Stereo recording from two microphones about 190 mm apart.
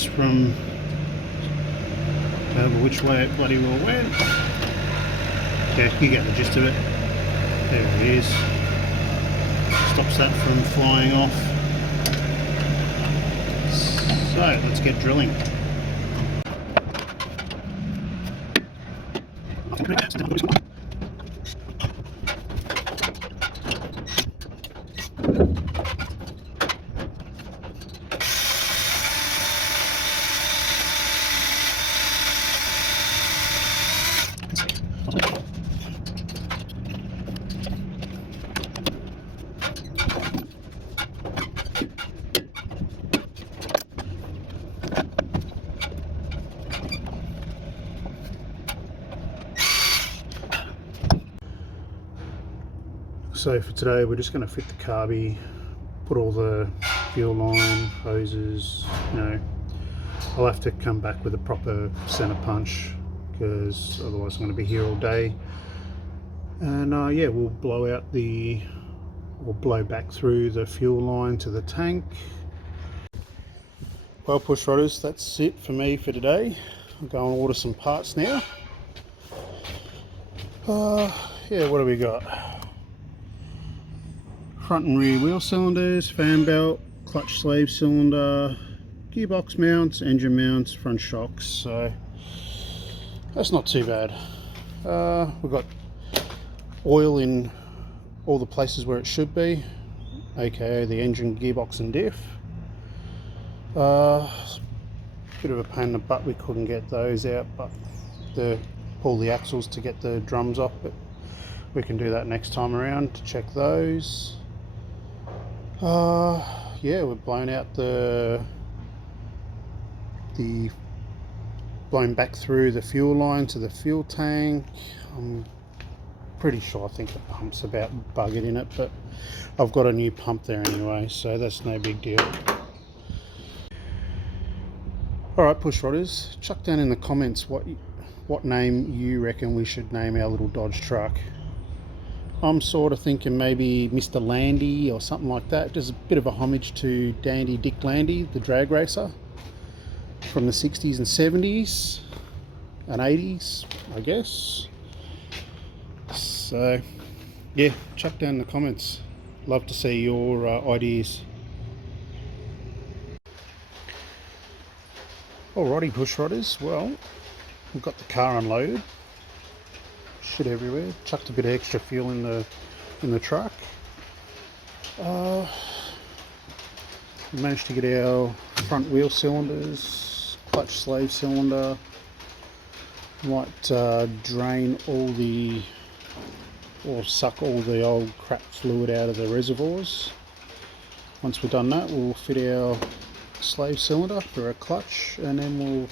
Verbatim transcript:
from however which way it bloody well went. Yeah, you get the gist of it. There it is. Stops that from flying off. So let's get drilling. So for today we're just going to fit the carby, put all the fuel line, hoses, you know, I'll have to come back with a proper center punch because otherwise I'm going to be here all day. And uh, yeah, we'll blow out the, or blow back through the fuel line to the tank. Well, push rodders, that's it for me for today. I'll go and order some parts now. Uh, yeah, what do we got? Front and rear wheel cylinders, fan belt, clutch sleeve cylinder, gearbox mounts, engine mounts, front shocks, so that's not too bad. Uh, we've got oil in all the places where it should be, aka the engine, gearbox and diff. Uh, bit of a pain in the butt, we couldn't get those out, but the pull the axles to get the drums off, but we can do that next time around to check those. Uh, yeah, we've blown out the, the, blown back through the fuel line to the fuel tank. I'm pretty sure, I think the pump's about buggered in it, but I've got a new pump there anyway, so that's no big deal. Alright, push rodders, chuck down in the comments what, what name you reckon we should name our little Dodge truck. I'm sort of thinking maybe Mister Landy or something like that. Just a bit of a homage to Dandy Dick Landy, the drag racer from the sixties and seventies and eighties, I guess. So yeah, chuck down in the comments. Love to see your uh, ideas. Alrighty, push rodders, well, we've got the car unloaded. Shit everywhere. Chucked a bit of extra fuel in the in the truck. Uh, we managed to get our front wheel cylinders, clutch sleeve cylinder. Might uh, drain all the or suck all the old crap fluid out of the reservoirs. Once we've done that, we'll fit our slave cylinder for a clutch, and then we'll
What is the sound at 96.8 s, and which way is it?
Speech, 25° right (ahead or behind).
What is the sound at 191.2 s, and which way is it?
Speech, 30° right (ahead or behind).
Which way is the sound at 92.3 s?
35° right (ahead or behind).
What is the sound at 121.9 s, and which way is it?
Speech, 20° right (ahead or behind).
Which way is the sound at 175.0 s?
15° right (ahead or behind).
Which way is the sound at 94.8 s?
20° right (ahead or behind).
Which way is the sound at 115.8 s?
25° right (ahead or behind).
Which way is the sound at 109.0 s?
20° right (ahead or behind).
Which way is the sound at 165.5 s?
15° right (ahead or behind).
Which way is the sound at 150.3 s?
20° right (ahead or behind).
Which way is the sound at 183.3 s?
20° right (ahead or behind).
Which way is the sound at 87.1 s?
15° left (ahead or behind).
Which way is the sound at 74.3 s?
25° right (ahead or behind).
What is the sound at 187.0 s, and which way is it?
Speech, 30° right (ahead or behind).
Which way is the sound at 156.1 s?
50° right (ahead or behind).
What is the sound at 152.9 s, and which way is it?
Speech, 20° right (ahead or behind).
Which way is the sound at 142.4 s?
25° right (ahead or behind).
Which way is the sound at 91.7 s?
15° right (ahead or behind).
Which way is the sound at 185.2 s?
25° right (ahead or behind).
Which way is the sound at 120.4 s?
20° right (ahead or behind).